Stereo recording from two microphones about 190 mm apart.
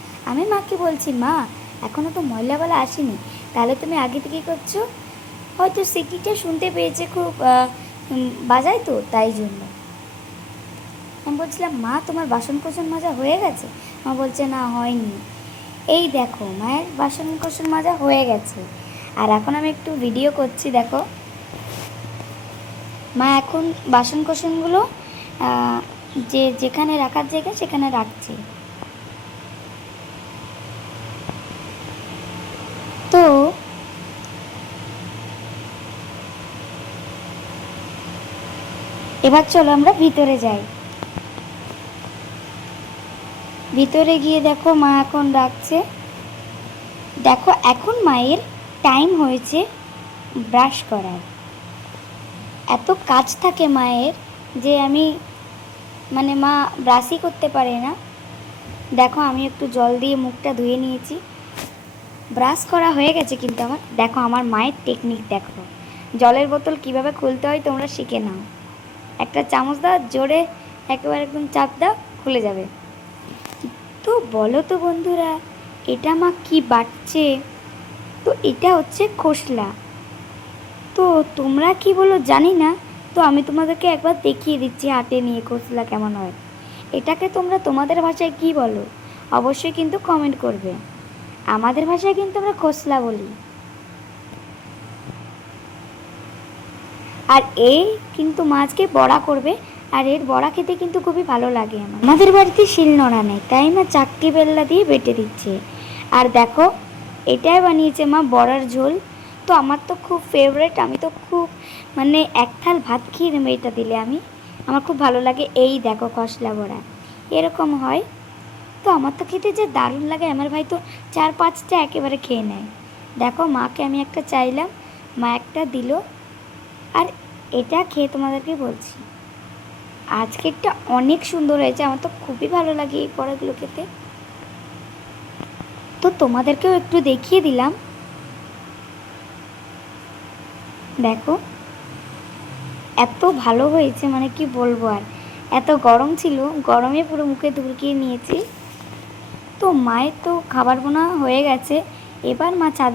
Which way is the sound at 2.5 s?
5° left (ahead or behind).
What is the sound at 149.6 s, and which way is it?
Speech, 10° left (ahead or behind).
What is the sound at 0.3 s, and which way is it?
A woman's voice, 10° left (ahead or behind).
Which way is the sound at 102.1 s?
15° left (ahead or behind).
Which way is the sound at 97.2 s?
10° left (ahead or behind).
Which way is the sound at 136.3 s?
5° left (ahead or behind).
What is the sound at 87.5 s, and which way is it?
A woman's voice, centre (ahead or behind).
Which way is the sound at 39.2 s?
15° left (ahead or behind).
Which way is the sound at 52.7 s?
15° left (ahead or behind).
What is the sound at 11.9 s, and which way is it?
A woman's voice, 10° left (ahead or behind).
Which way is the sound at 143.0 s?
10° left (ahead or behind).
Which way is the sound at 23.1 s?
15° left (ahead or behind).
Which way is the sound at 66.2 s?
5° left (ahead or behind).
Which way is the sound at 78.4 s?
5° left (ahead or behind).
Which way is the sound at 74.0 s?
5° left (ahead or behind).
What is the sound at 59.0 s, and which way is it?
Speech, 10° left (ahead or behind).